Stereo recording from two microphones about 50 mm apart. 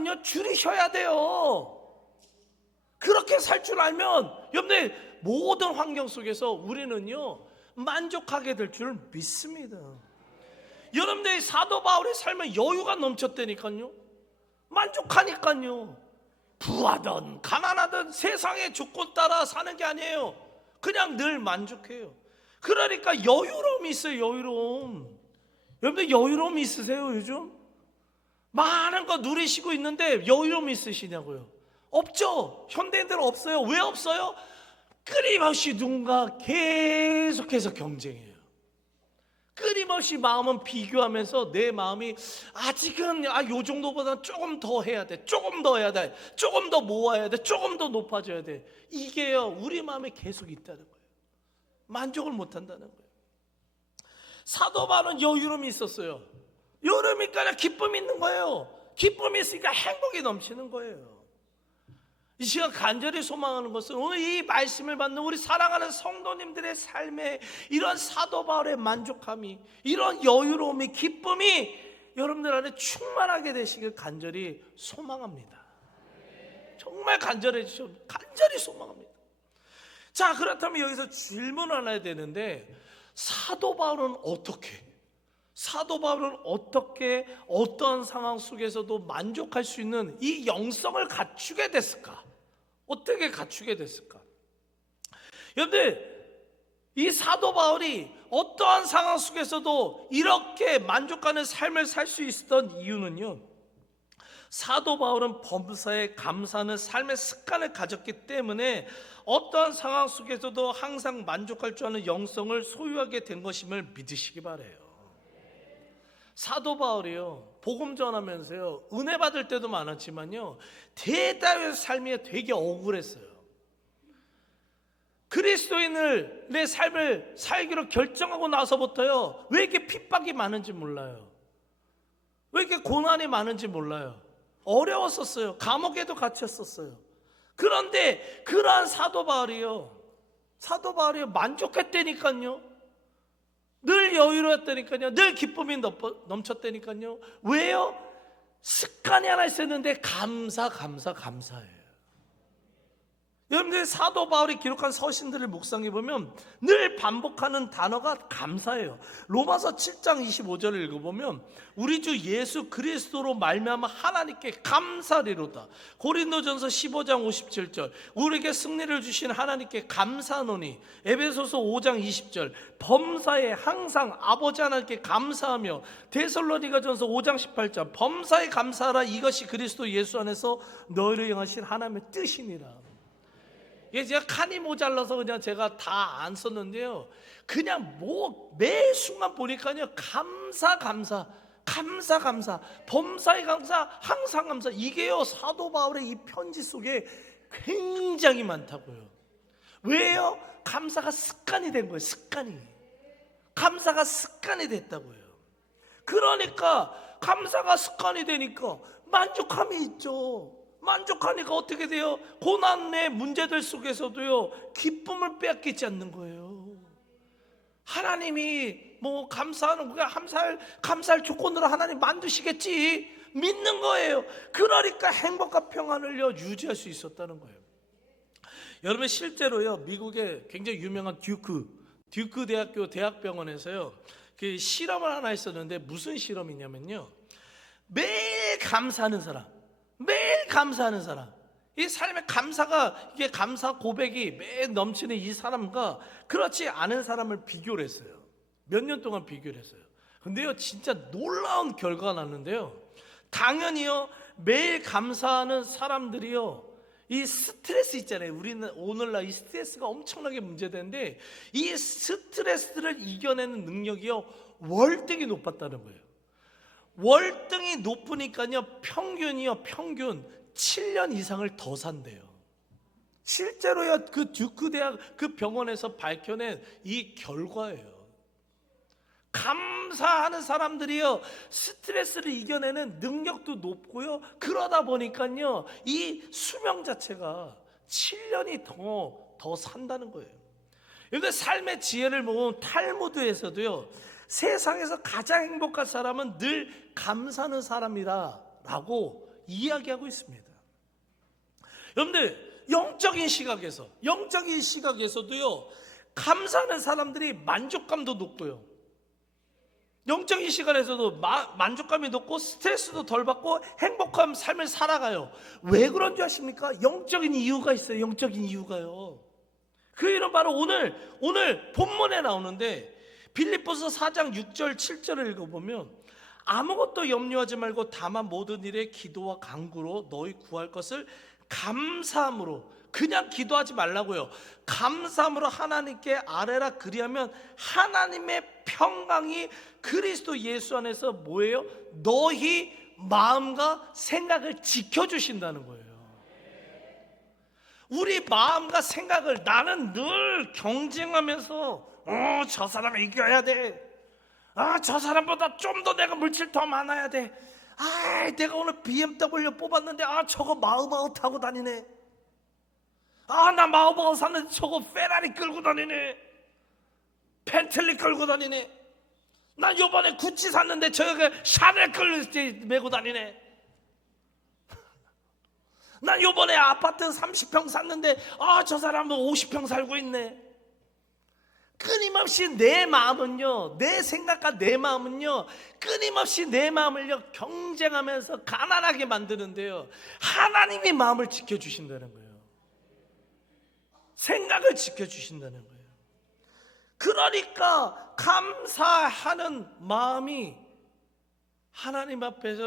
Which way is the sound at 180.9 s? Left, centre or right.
Left.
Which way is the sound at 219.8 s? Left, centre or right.
Right.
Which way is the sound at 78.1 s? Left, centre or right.
Centre.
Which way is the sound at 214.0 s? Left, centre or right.
Left.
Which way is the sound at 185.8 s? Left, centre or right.
Centre.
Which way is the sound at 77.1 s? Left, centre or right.
Centre.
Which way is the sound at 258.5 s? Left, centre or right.
Centre.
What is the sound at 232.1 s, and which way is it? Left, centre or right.
Speech, centre.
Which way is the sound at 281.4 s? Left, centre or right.
Left.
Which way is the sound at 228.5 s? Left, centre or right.
Centre.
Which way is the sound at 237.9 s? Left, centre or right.
Centre.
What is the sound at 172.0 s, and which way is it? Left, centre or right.
A man's voice, centre.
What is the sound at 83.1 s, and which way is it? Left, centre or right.
A woman's voice, centre.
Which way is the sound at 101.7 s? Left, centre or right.
Left.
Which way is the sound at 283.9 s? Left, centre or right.
Left.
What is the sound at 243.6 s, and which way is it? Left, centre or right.
A man's voice, right.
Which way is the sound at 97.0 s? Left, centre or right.
Left.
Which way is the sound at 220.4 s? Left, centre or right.
Right.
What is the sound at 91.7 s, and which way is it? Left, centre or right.
Speech, right.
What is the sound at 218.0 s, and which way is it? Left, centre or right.
Speech, left.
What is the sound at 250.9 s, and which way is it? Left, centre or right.
A man's voice, centre.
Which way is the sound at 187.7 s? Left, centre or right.
Right.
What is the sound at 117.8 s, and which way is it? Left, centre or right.
A man's voice, right.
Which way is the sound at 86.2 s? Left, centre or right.
Right.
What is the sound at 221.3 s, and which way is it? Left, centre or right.
Speech, left.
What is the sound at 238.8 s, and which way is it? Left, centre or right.
A man's voice, right.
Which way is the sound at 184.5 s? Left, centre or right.
Right.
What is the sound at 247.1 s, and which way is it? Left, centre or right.
A man's voice, left.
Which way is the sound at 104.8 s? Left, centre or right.
Left.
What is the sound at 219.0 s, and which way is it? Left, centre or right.
Speech, centre.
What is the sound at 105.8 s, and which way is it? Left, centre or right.
A man's voice, left.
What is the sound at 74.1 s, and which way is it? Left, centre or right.
A woman's voice, left.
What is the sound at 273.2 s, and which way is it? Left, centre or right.
Speech, right.